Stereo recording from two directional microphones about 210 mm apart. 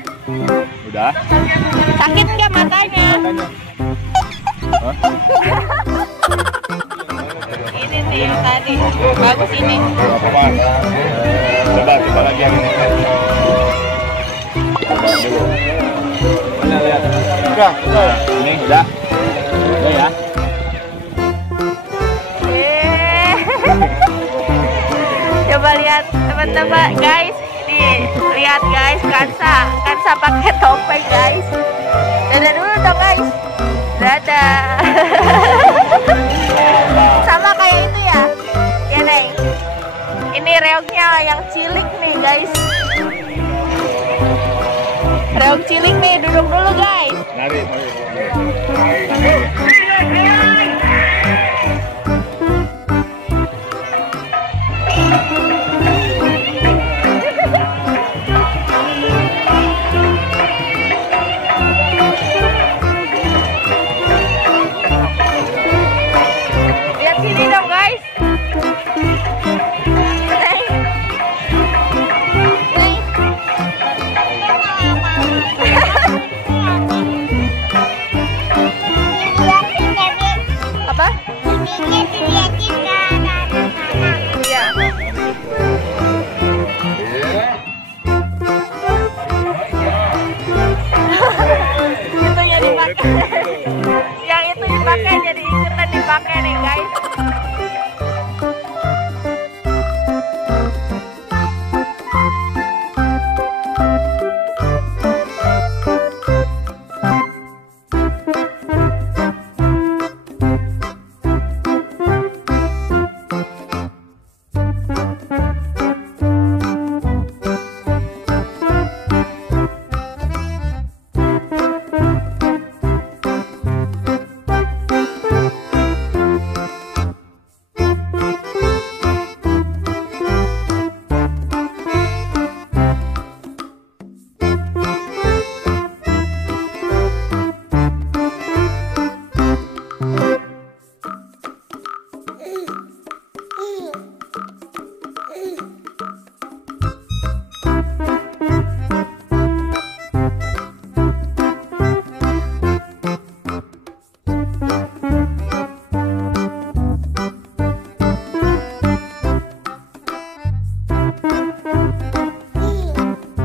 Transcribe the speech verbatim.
Udah. Sakit nggak matanya? Hah? Ini sih yang tadi. Bagus ini. Coba, coba, coba lagi yang ini. Coba dulu. Mana lihat? Udah, udah. Ini udah. Udah ya. Eh. Coba lihat teman-teman, guys. Nih, lihat guys, Kansa, Kansa pakai topeng guys. Dadah dulu dong guys. Dadah. Sama kayak itu ya, ya Neng. Ini reognya yang cilik nih guys. Reog cilik nih, duduk dulu guys. Mari, mari. Yang itu dipakai jadi ikutan dipakai nih guys.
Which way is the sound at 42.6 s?
Centre (ahead or behind).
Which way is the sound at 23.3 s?
15° right (ahead or behind).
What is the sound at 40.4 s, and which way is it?
Music, 5° right (ahead or behind).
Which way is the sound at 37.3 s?
15° right (ahead or behind).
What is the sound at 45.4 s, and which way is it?
Speech, 20° right (ahead or behind).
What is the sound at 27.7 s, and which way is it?
Speech, 5° right (ahead or behind).